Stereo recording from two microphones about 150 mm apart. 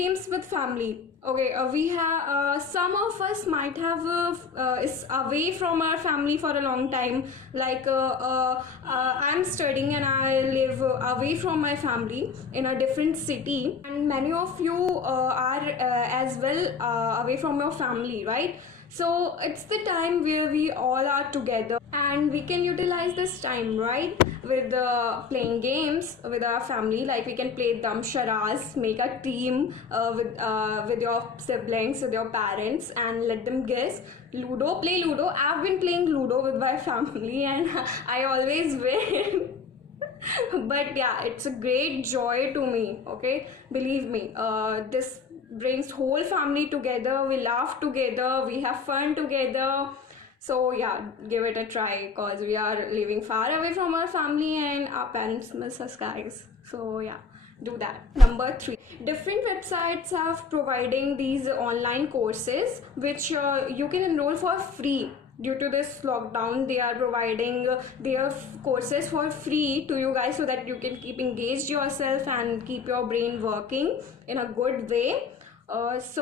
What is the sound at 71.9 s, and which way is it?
A woman's voice, 55° right (ahead or behind).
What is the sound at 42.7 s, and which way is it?
A woman's voice, 55° right (ahead or behind).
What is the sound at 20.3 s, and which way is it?
A woman's voice, 60° right (ahead or behind).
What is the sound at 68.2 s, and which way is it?
A woman's voice, 20° right (ahead or behind).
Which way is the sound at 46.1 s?
60° right (ahead or behind).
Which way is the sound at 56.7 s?
20° right (ahead or behind).